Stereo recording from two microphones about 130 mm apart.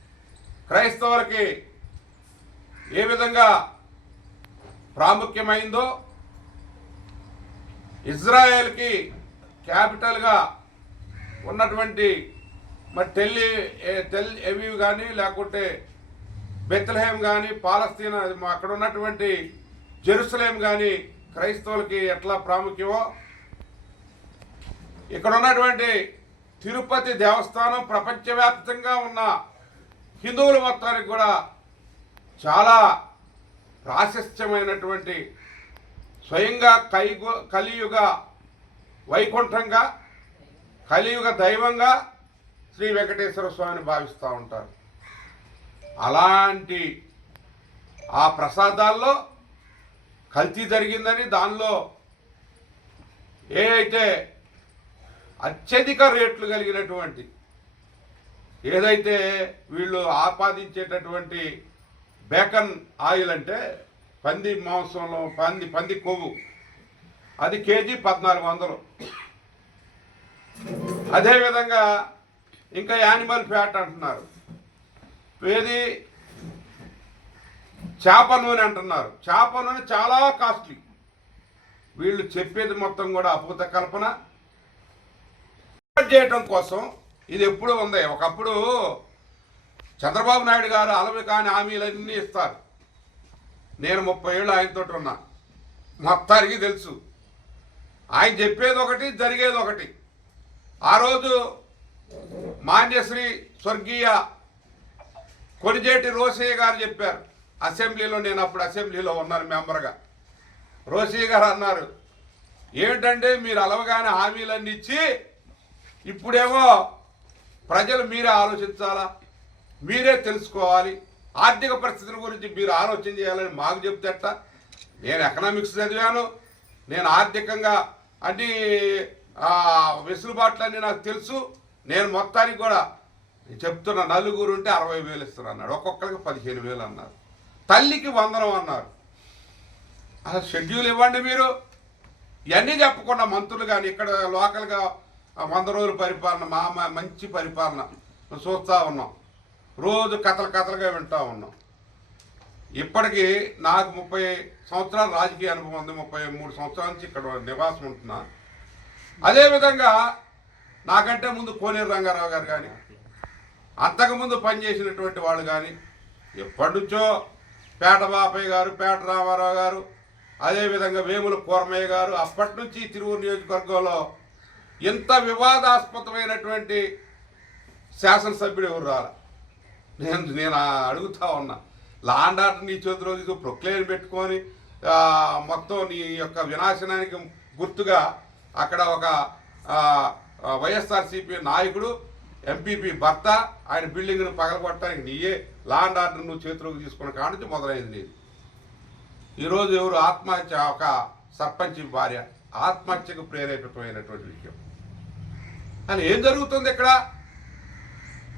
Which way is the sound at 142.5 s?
10° left (ahead or behind).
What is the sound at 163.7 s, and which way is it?
A man's voice, 10° left (ahead or behind).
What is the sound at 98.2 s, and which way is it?
A man's voice, 10° left (ahead or behind).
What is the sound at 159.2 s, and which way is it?
A man's voice, 10° left (ahead or behind).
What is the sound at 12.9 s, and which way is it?
A man's voice, 10° left (ahead or behind).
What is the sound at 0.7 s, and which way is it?
A man's voice, 45° left (ahead or behind).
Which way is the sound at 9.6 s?
15° left (ahead or behind).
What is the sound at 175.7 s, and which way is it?
A man's voice, 10° left (ahead or behind).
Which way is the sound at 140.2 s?
10° left (ahead or behind).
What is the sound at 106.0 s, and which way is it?
A man's voice, 10° left (ahead or behind).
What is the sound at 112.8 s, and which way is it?
A man's voice, 5° left (ahead or behind).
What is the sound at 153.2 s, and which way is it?
A man's voice, 10° left (ahead or behind).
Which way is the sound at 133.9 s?
10° left (ahead or behind).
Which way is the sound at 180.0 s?
10° left (ahead or behind).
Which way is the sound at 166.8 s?
10° left (ahead or behind).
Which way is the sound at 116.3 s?
10° left (ahead or behind).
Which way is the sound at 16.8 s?
10° left (ahead or behind).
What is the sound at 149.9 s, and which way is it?
A man's voice, 10° left (ahead or behind).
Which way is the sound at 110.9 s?
10° left (ahead or behind).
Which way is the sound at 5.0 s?
15° left (ahead or behind).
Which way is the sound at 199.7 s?
10° left (ahead or behind).